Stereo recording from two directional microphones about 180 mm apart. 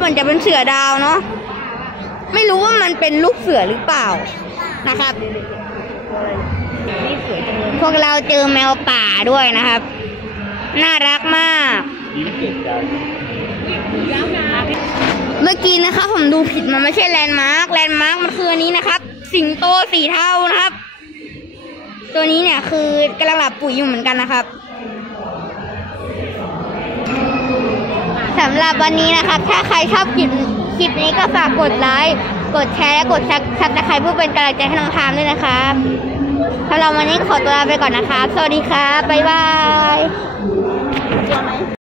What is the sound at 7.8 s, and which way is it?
A woman's voice, 20° left (ahead or behind).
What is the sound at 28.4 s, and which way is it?
A woman's voice, centre (ahead or behind).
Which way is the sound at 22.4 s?
20° left (ahead or behind).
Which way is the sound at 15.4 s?
25° left (ahead or behind).